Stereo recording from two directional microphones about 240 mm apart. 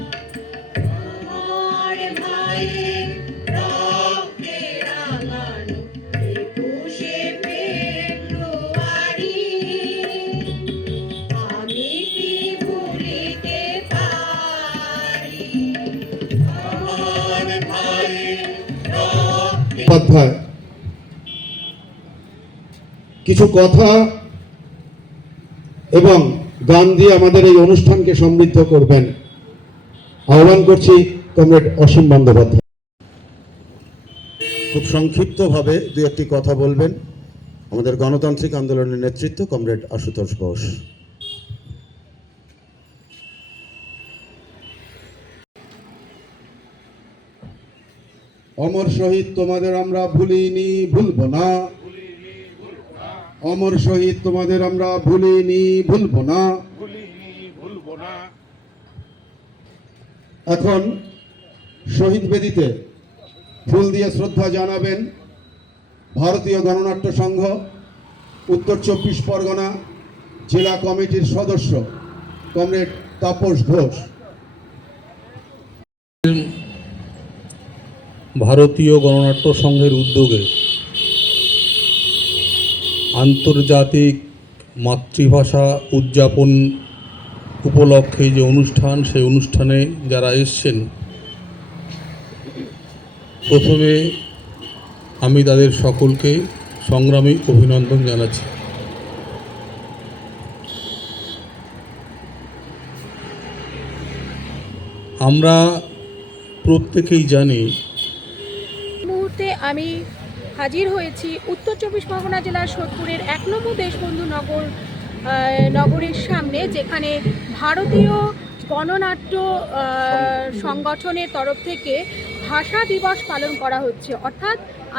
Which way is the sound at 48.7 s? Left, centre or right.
Right.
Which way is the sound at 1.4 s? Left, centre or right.
Left.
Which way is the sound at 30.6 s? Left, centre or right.
Right.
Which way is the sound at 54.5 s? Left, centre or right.
Centre.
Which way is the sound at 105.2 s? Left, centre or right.
Centre.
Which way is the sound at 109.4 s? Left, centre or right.
Centre.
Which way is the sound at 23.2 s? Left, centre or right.
Centre.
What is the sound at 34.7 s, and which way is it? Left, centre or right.
A man's voice, centre.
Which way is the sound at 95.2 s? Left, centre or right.
Centre.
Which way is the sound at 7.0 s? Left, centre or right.
Left.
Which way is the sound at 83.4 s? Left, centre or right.
Centre.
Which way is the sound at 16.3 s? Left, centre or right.
Left.